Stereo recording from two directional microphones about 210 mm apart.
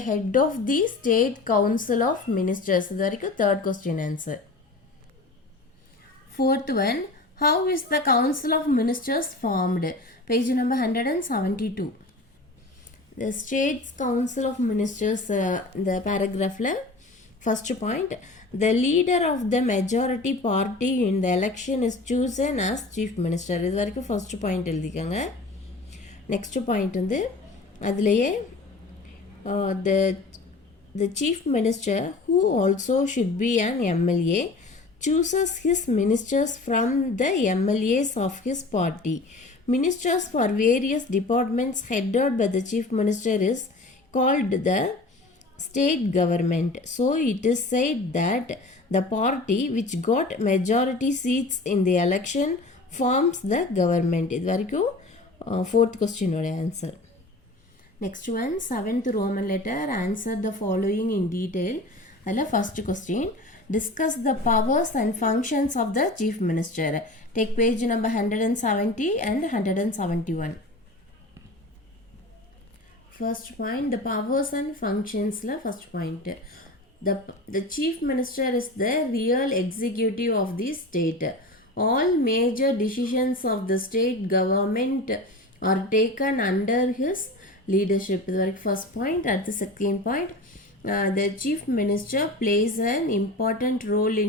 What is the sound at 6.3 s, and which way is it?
A woman's voice, 45° left (ahead or behind).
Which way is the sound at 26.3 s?
35° left (ahead or behind).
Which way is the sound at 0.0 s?
40° left (ahead or behind).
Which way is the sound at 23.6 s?
35° left (ahead or behind).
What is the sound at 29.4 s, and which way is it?
Speech, 35° left (ahead or behind).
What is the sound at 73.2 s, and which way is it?
Speech, 40° left (ahead or behind).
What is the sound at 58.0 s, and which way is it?
A woman's voice, 40° left (ahead or behind).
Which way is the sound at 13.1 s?
40° left (ahead or behind).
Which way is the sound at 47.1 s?
35° left (ahead or behind).